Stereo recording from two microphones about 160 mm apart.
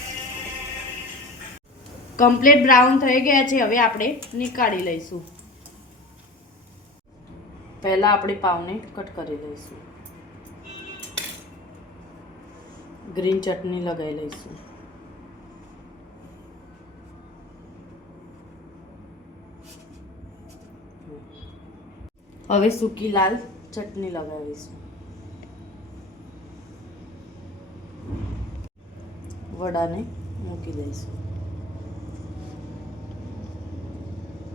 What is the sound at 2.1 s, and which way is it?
A woman's voice, 60° left (ahead or behind).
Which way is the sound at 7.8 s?
25° left (ahead or behind).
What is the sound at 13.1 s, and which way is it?
Speech, 25° left (ahead or behind).